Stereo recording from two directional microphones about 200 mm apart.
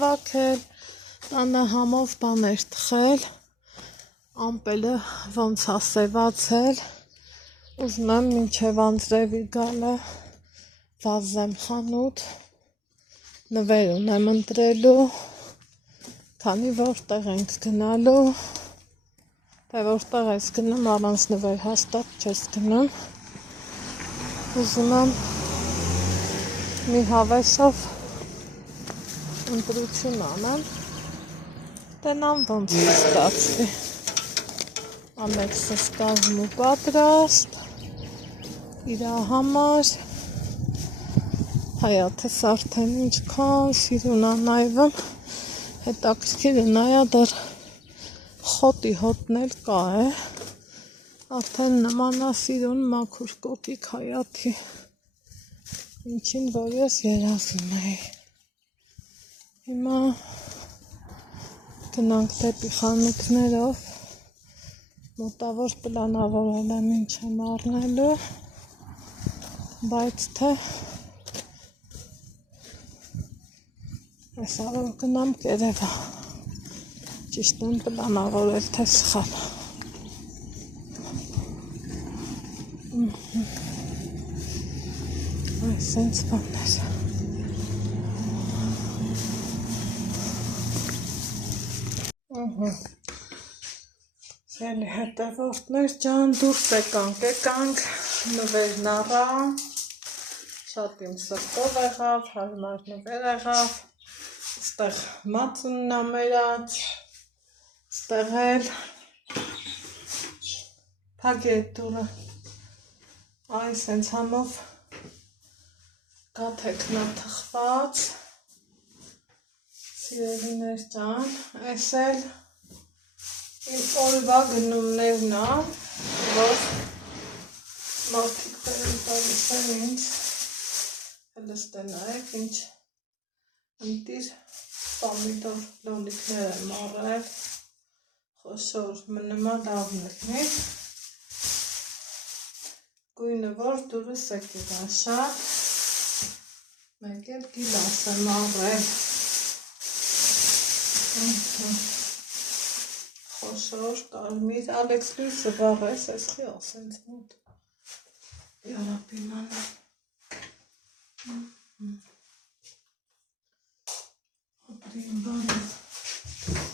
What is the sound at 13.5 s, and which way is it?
Speech, 25° left (ahead or behind).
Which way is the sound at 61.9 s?
20° left (ahead or behind).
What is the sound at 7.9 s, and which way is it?
Speech, 5° left (ahead or behind).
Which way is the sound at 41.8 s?
20° left (ahead or behind).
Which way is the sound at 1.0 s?
35° left (ahead or behind).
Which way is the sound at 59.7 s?
20° left (ahead or behind).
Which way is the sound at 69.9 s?
20° left (ahead or behind).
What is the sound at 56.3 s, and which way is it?
Speech, 20° left (ahead or behind).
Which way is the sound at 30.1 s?
30° left (ahead or behind).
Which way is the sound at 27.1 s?
10° left (ahead or behind).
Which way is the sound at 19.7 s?
15° left (ahead or behind).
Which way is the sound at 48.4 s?
20° left (ahead or behind).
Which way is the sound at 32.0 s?
25° left (ahead or behind).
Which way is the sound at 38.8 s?
20° left (ahead or behind).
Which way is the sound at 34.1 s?
55° left (ahead or behind).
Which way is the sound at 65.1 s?
25° left (ahead or behind).